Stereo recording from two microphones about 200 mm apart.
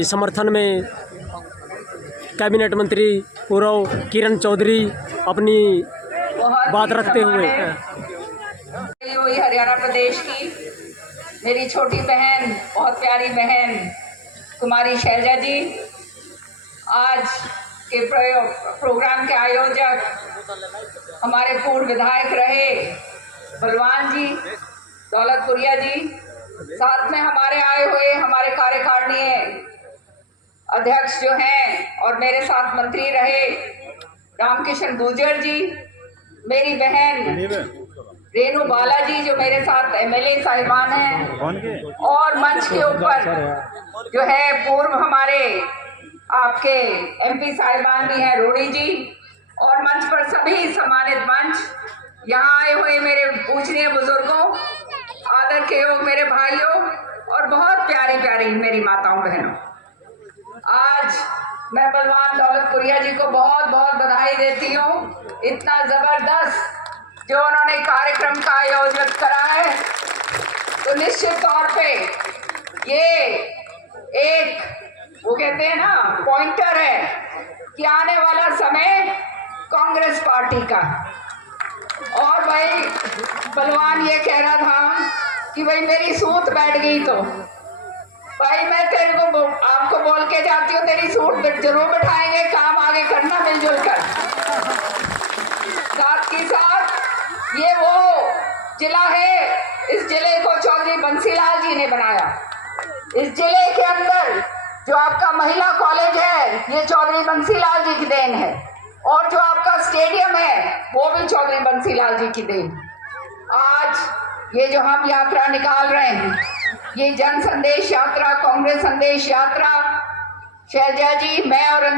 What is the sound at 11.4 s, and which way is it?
A man's voice, 25° left (ahead or behind).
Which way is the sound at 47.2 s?
25° right (ahead or behind).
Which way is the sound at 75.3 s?
30° left (ahead or behind).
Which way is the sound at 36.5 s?
30° left (ahead or behind).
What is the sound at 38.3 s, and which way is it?
Speech, 25° left (ahead or behind).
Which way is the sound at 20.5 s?
20° right (ahead or behind).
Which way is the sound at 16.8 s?
30° left (ahead or behind).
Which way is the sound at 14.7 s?
30° left (ahead or behind).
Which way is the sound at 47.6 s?
40° right (ahead or behind).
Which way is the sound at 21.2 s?
30° left (ahead or behind).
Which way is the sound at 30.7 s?
25° left (ahead or behind).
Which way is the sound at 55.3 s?
50° right (ahead or behind).